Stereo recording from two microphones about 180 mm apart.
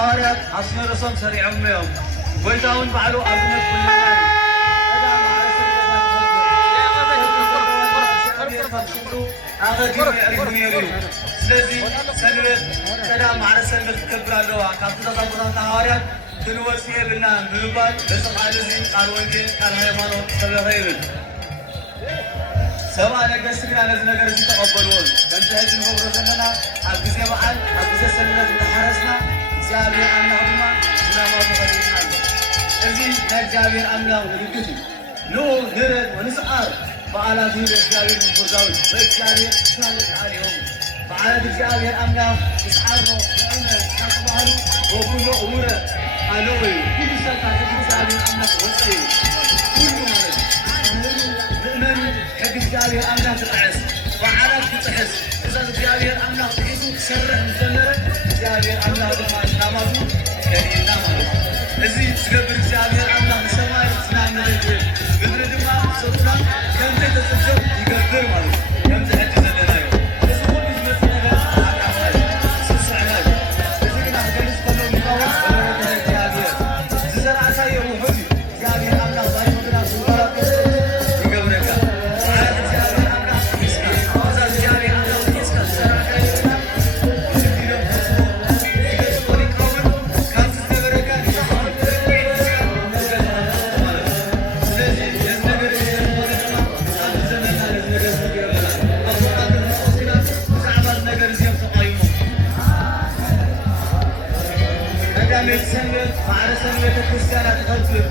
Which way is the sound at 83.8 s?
65° right (ahead or behind).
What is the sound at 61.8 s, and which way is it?
Speech, 75° right (ahead or behind).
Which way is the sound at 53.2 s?
70° right (ahead or behind).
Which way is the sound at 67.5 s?
55° right (ahead or behind).